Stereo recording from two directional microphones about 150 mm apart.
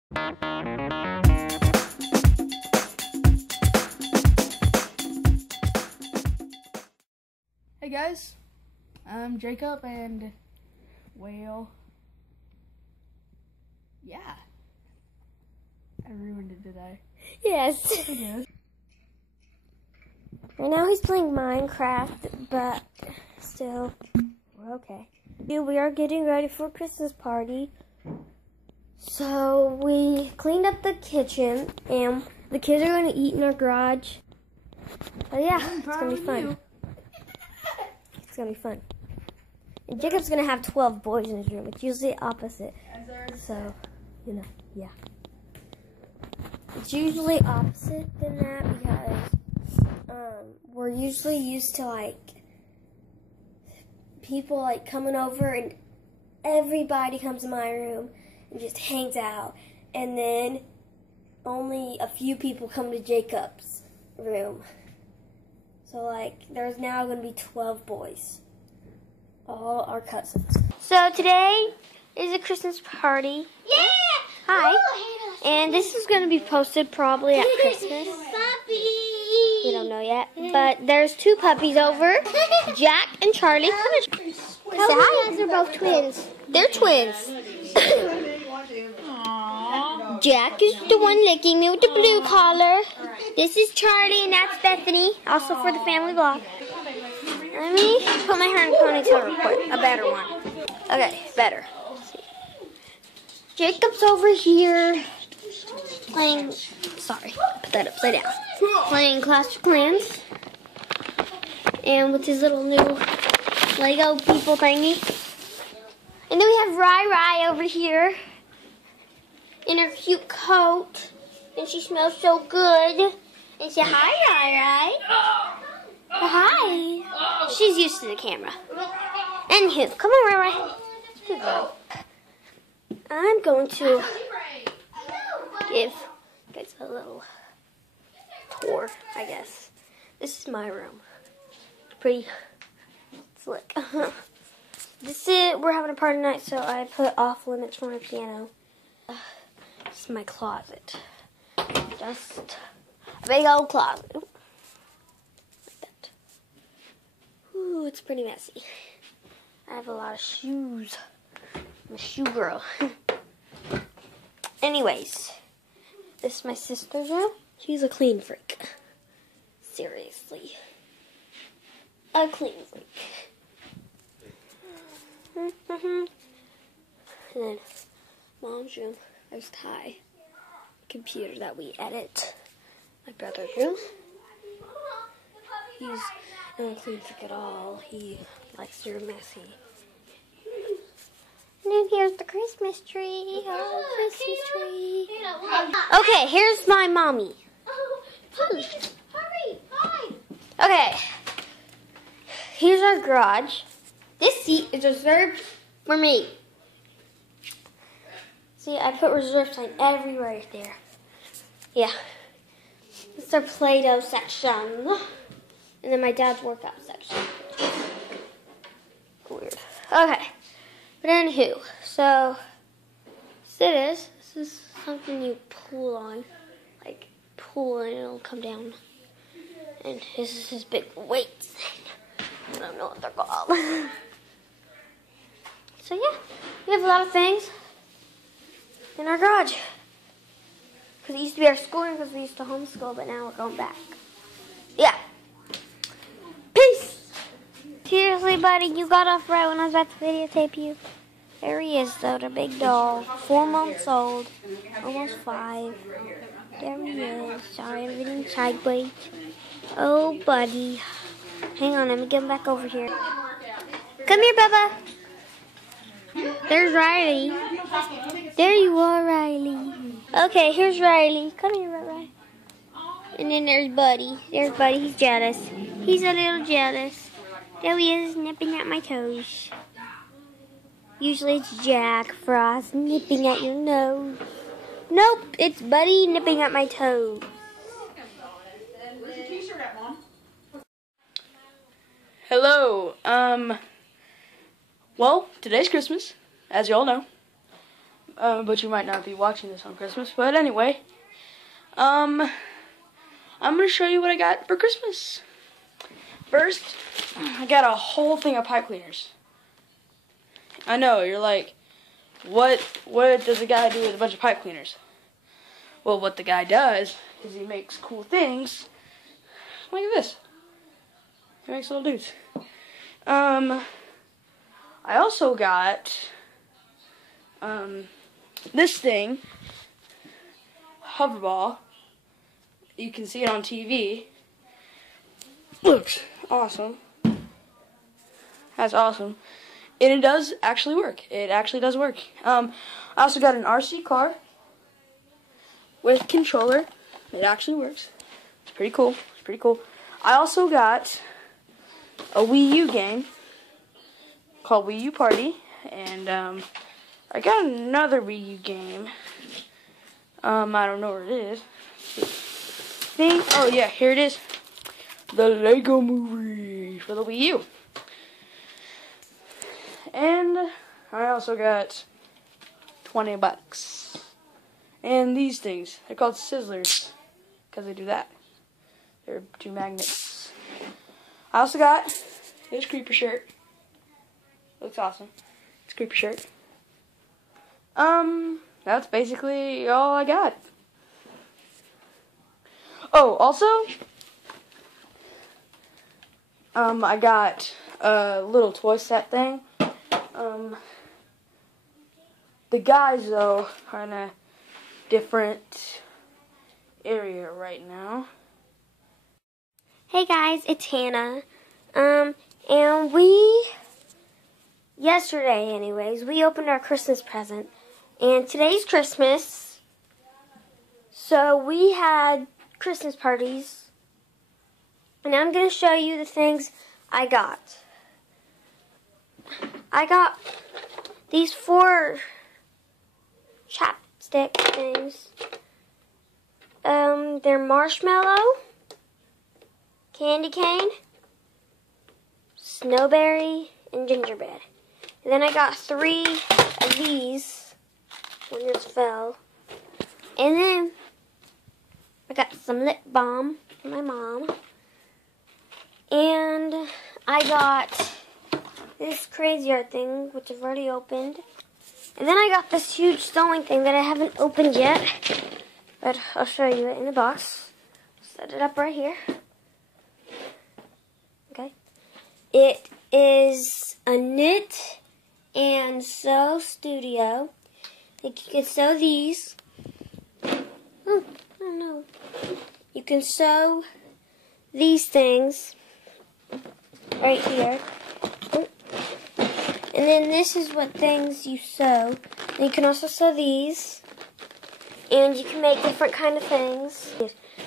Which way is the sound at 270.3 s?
5° left (ahead or behind).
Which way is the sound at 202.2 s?
5° left (ahead or behind).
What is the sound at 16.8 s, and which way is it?
Speech, 15° right (ahead or behind).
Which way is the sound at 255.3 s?
Centre (ahead or behind).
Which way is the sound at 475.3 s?
45° left (ahead or behind).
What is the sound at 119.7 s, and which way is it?
A child's voice, 30° left (ahead or behind).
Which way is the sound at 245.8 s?
5° left (ahead or behind).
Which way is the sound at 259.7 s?
5° right (ahead or behind).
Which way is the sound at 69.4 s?
10° right (ahead or behind).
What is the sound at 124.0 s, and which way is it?
Speech, 40° left (ahead or behind).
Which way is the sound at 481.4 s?
70° left (ahead or behind).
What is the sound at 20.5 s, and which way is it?
Speech, 25° right (ahead or behind).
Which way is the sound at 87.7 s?
30° left (ahead or behind).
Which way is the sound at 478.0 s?
60° left (ahead or behind).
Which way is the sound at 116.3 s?
25° left (ahead or behind).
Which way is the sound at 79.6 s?
5° left (ahead or behind).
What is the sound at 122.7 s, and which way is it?
Speech, 10° left (ahead or behind).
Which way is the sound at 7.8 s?
20° right (ahead or behind).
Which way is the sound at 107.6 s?
10° left (ahead or behind).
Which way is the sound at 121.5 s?
35° left (ahead or behind).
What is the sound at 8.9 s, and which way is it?
Speech, 20° right (ahead or behind).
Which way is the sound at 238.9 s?
5° left (ahead or behind).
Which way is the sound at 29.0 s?
Centre (ahead or behind).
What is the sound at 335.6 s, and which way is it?
Speech, 55° left (ahead or behind).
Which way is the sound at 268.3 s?
5° left (ahead or behind).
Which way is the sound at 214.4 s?
35° left (ahead or behind).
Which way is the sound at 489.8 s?
65° left (ahead or behind).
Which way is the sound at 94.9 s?
15° left (ahead or behind).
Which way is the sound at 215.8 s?
50° left (ahead or behind).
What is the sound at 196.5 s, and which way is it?
A woman's voice, 10° left (ahead or behind).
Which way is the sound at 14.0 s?
15° right (ahead or behind).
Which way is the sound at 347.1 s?
40° left (ahead or behind).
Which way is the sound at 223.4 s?
15° left (ahead or behind).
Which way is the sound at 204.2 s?
50° left (ahead or behind).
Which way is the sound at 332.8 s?
Centre (ahead or behind).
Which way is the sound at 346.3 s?
25° left (ahead or behind).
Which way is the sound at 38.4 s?
Centre (ahead or behind).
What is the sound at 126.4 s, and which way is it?
A child's voice, 30° left (ahead or behind).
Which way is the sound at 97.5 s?
5° right (ahead or behind).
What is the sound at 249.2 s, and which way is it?
A woman's voice, 15° right (ahead or behind).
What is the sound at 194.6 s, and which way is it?
A child's voice, 45° left (ahead or behind).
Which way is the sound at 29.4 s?
10° right (ahead or behind).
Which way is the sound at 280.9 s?
20° left (ahead or behind).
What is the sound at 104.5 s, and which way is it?
Speech, 20° left (ahead or behind).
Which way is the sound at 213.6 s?
50° left (ahead or behind).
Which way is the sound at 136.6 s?
10° left (ahead or behind).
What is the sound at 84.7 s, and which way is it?
A child's voice, 20° left (ahead or behind).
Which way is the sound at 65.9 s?
10° right (ahead or behind).